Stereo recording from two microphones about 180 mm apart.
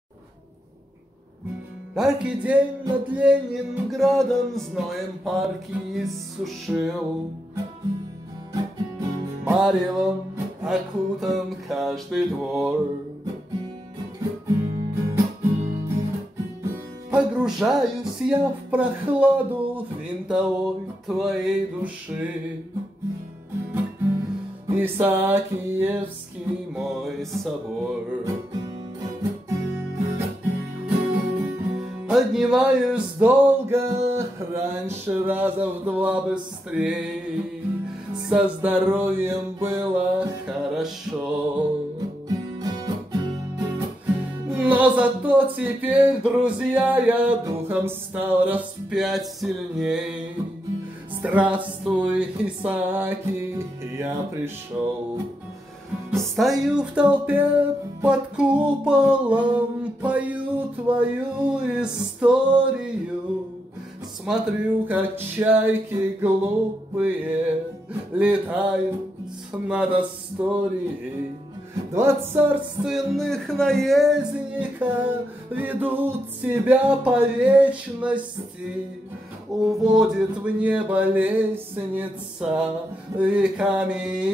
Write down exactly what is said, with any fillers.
Жаркий день над Ленинградом зноем парки иссушил. Маревом окутан каждый двор. Погружаюсь я в прохладу винтовой твоей души. Исаакиевский мой собор. Поднимаюсь долго, раньше раза в два быстрей. Со здоровьем было хорошо. Но зато теперь, друзья, я духом стал раз в пять сильней. Здравствуй, Исааки, я пришел. Стою в толпе под куполом, пою твою историю. Смотрю, как чайки глупые летают над Асторией. Два царственных наездника ведут тебя по вечности. Уводит в небо лестница веками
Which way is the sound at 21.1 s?
Centre (ahead or behind).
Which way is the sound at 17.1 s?
5° right (ahead or behind).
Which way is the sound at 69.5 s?
5° right (ahead or behind).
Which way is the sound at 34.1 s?
15° right (ahead or behind).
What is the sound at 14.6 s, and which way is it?
Guitar, 15° right (ahead or behind).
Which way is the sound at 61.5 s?
5° right (ahead or behind).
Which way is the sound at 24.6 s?
10° right (ahead or behind).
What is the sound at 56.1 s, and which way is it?
Music, centre (ahead or behind).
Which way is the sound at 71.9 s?
15° right (ahead or behind).